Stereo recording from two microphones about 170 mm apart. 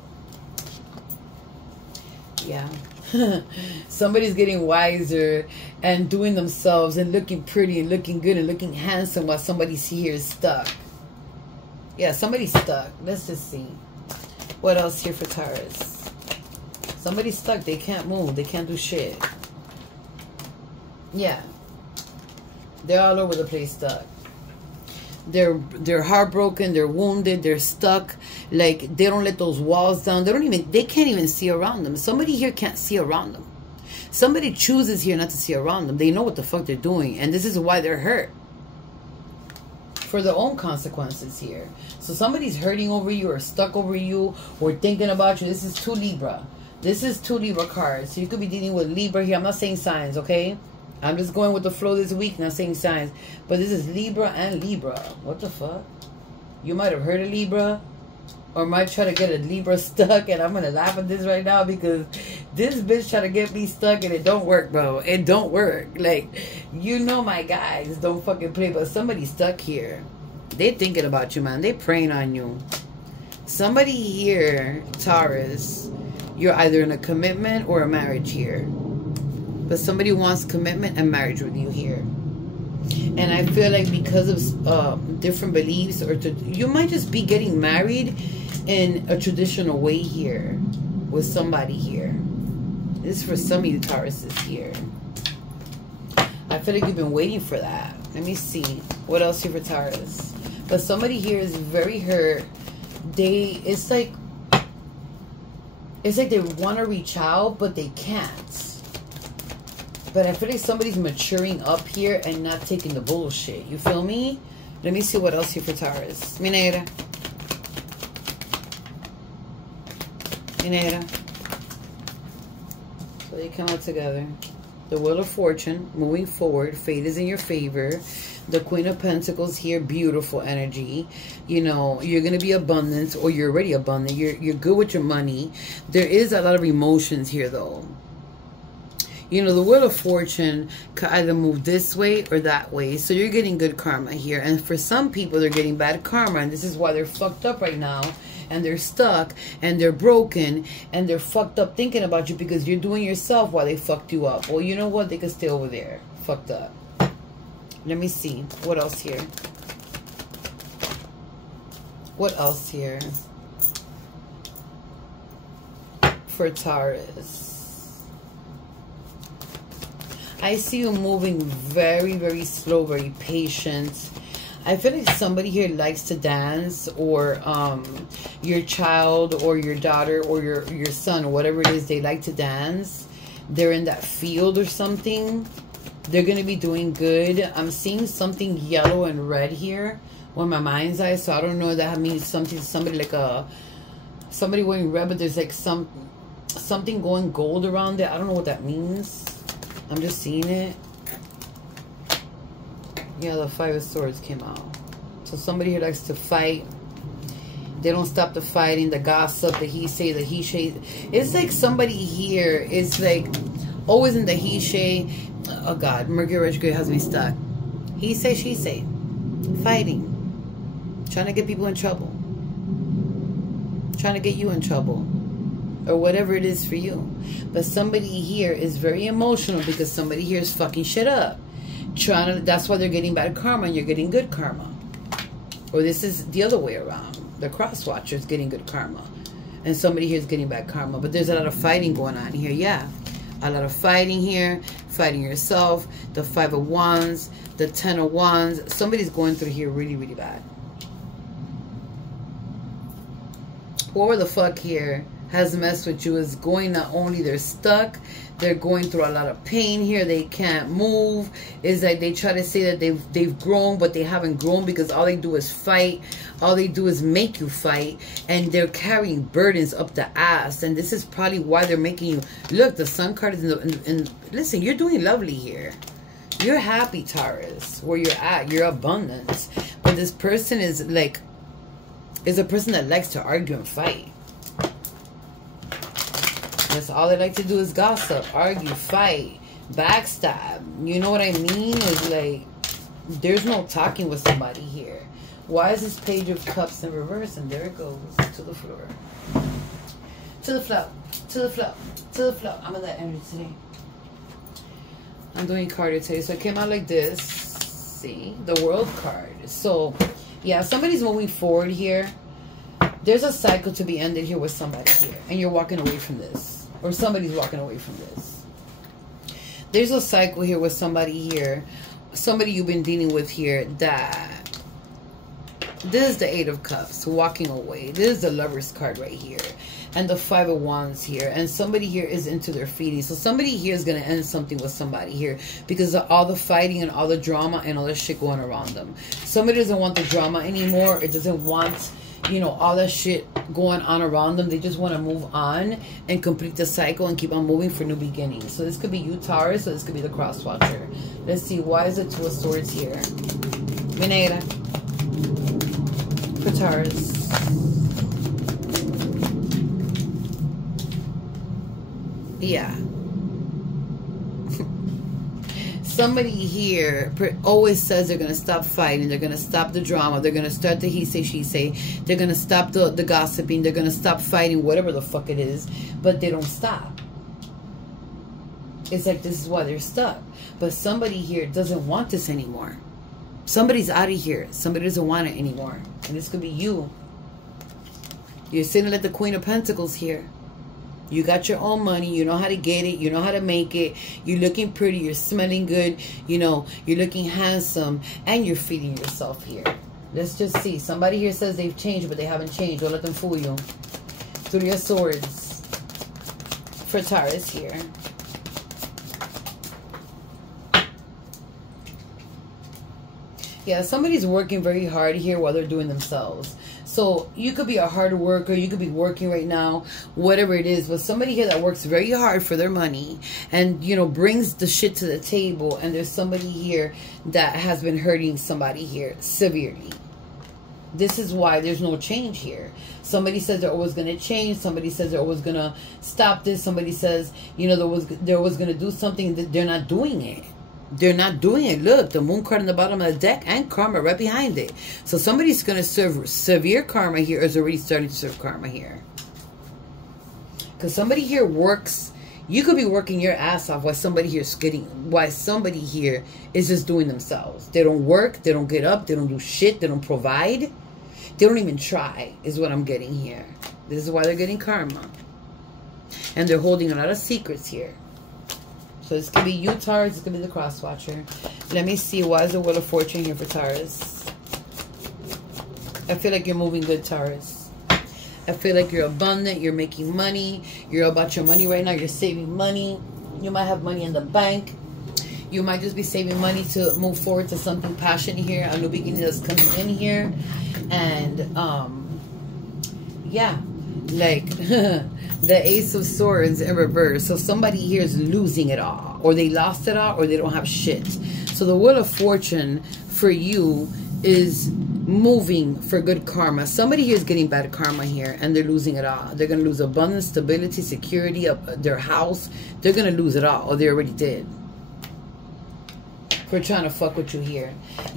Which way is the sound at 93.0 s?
70° left (ahead or behind).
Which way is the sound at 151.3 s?
55° left (ahead or behind).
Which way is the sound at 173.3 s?
50° left (ahead or behind).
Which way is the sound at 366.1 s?
70° left (ahead or behind).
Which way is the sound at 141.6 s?
80° left.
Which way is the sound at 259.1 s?
70° left (ahead or behind).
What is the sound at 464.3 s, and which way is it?
Speech, 75° left (ahead or behind).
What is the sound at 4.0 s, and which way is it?
A woman's voice, 55° left (ahead or behind).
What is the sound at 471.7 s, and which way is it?
Speech, 50° left (ahead or behind).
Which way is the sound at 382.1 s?
70° left (ahead or behind).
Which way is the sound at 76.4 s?
85° left.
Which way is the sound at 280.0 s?
60° left (ahead or behind).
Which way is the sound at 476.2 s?
50° left (ahead or behind).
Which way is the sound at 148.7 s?
60° left (ahead or behind).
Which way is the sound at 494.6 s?
60° left (ahead or behind).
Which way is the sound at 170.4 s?
55° left (ahead or behind).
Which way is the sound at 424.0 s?
60° left (ahead or behind).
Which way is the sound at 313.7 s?
60° left (ahead or behind).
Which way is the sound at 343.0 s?
60° left (ahead or behind).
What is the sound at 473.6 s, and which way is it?
Speech, 50° left (ahead or behind).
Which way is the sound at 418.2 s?
50° left (ahead or behind).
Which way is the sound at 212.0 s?
55° left (ahead or behind).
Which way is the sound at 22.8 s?
65° left (ahead or behind).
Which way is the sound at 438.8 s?
50° left (ahead or behind).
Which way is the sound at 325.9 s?
70° left (ahead or behind).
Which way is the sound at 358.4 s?
15° left (ahead or behind).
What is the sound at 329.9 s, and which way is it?
Speech, 70° left (ahead or behind).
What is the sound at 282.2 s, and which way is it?
Speech, 65° left (ahead or behind).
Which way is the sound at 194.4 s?
45° left (ahead or behind).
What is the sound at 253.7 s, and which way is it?
Speech, 70° left (ahead or behind).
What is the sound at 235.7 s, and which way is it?
Speech, 55° left (ahead or behind).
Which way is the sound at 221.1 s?
55° left (ahead or behind).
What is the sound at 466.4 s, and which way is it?
Speech, 70° left (ahead or behind).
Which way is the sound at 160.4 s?
15° left (ahead or behind).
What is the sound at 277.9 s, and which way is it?
A woman's voice, 70° left (ahead or behind).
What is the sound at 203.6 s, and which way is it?
Speech, 50° left (ahead or behind).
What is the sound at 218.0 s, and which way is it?
Speech, 55° left (ahead or behind).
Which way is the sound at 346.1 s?
65° left (ahead or behind).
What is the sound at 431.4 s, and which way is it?
A woman's voice, 55° left (ahead or behind).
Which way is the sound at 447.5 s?
65° left (ahead or behind).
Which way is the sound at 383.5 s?
65° left (ahead or behind).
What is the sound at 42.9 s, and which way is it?
Speech, 50° left (ahead or behind).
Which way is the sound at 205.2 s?
50° left (ahead or behind).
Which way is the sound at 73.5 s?
80° left.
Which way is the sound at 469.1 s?
45° left (ahead or behind).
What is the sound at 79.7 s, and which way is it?
Speech, 75° left (ahead or behind).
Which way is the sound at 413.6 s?
55° left (ahead or behind).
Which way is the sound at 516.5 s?
60° left (ahead or behind).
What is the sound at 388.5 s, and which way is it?
Speech, 60° left (ahead or behind).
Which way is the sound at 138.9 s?
65° left (ahead or behind).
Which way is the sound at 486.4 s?
55° left (ahead or behind).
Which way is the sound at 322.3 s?
65° left (ahead or behind).